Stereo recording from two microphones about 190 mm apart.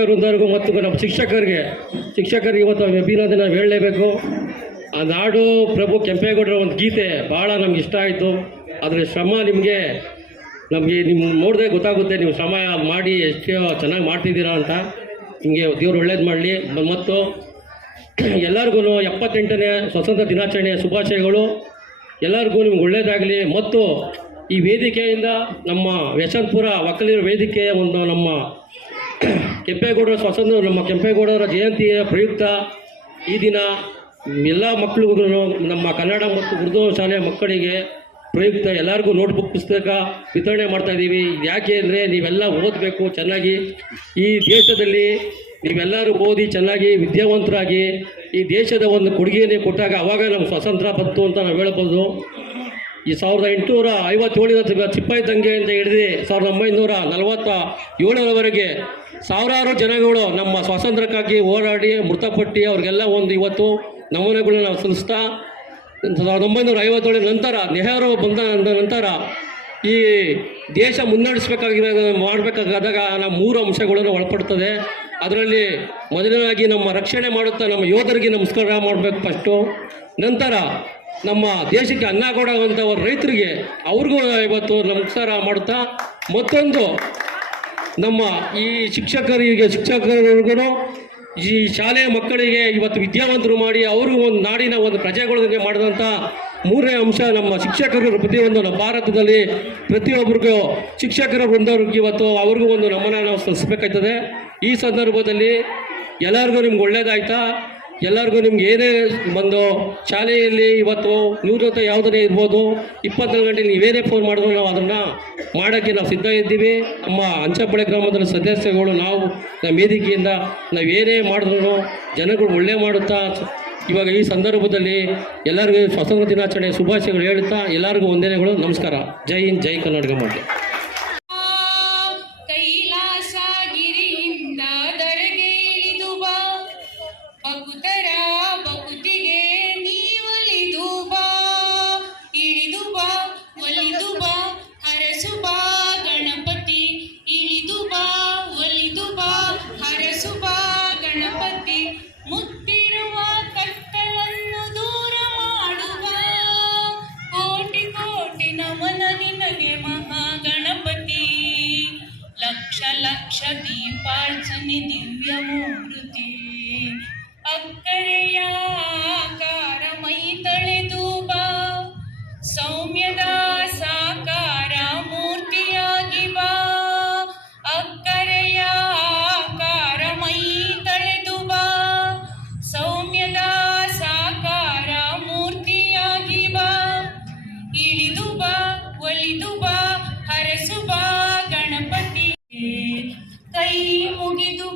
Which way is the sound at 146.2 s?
20° right (ahead or behind).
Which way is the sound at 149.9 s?
55° right (ahead or behind).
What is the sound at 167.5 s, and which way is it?
Female singing, 35° right (ahead or behind).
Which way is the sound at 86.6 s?
60° right (ahead or behind).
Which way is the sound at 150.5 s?
55° right (ahead or behind).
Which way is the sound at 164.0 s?
10° right (ahead or behind).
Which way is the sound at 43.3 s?
50° right (ahead or behind).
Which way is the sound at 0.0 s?
45° right (ahead or behind).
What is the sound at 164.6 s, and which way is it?
Child singing, 10° right (ahead or behind).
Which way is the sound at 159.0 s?
15° right (ahead or behind).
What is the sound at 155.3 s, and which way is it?
Music, 25° right (ahead or behind).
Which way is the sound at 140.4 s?
15° right (ahead or behind).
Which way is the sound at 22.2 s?
50° right (ahead or behind).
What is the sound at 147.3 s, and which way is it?
Child singing, 20° right (ahead or behind).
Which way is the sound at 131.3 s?
20° right (ahead or behind).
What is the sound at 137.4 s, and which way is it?
Music, 20° right (ahead or behind).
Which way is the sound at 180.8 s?
5° right (ahead or behind).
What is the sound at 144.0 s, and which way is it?
Female singing, 20° right (ahead or behind).